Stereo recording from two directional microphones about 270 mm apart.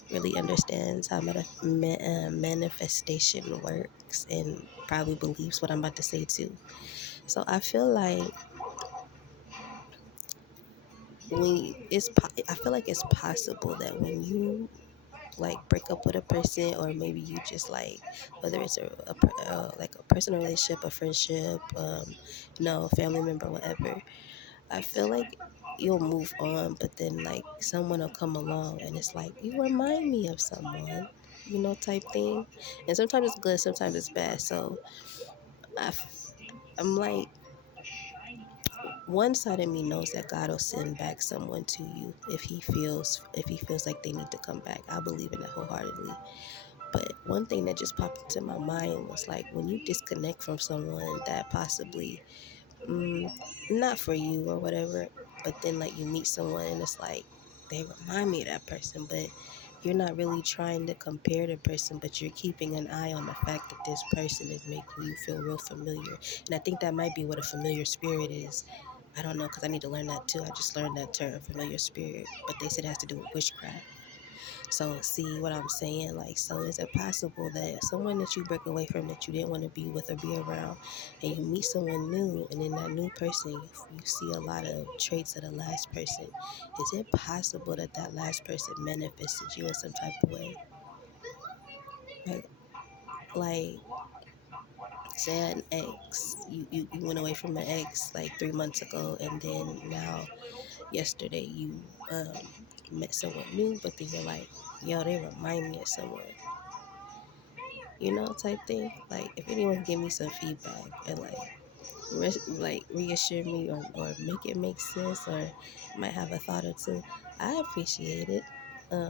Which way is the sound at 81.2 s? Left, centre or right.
Left.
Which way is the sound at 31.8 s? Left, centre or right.
Left.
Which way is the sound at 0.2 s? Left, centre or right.
Left.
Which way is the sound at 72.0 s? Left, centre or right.
Left.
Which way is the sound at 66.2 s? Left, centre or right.
Left.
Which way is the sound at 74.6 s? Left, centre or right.
Left.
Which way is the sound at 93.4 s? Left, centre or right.
Left.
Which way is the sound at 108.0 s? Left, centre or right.
Left.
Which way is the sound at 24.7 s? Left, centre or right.
Left.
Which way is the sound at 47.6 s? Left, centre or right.
Left.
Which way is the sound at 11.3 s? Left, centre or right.
Left.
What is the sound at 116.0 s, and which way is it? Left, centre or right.
Speech, left.